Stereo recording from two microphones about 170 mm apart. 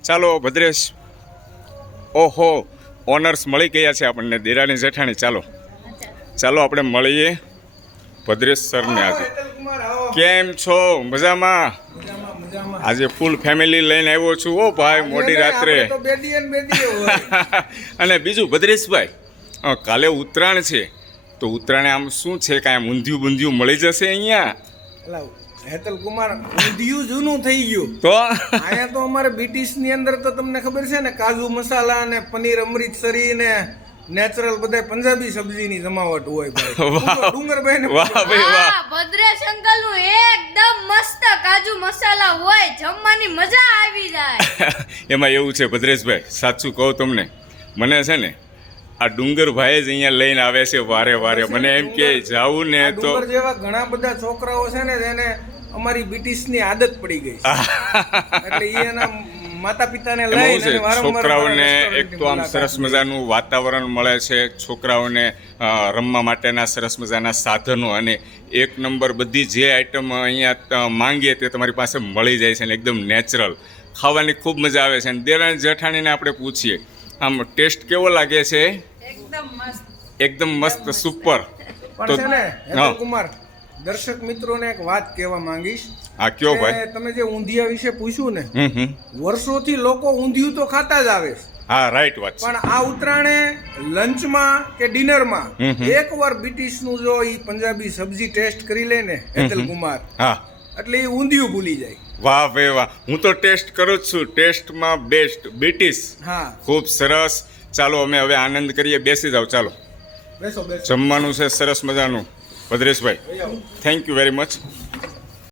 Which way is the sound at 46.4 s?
5° left (ahead or behind).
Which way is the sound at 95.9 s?
15° right (ahead or behind).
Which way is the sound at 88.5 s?
5° left (ahead or behind).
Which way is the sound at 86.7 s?
15° right (ahead or behind).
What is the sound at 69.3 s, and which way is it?
A man's voice, 5° left (ahead or behind).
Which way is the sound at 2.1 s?
Centre (ahead or behind).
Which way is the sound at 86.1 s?
5° left (ahead or behind).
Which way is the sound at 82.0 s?
15° right (ahead or behind).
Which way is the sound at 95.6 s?
10° left (ahead or behind).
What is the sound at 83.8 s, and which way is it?
Speech, 15° right (ahead or behind).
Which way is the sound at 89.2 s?
20° right (ahead or behind).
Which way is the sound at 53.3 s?
20° right (ahead or behind).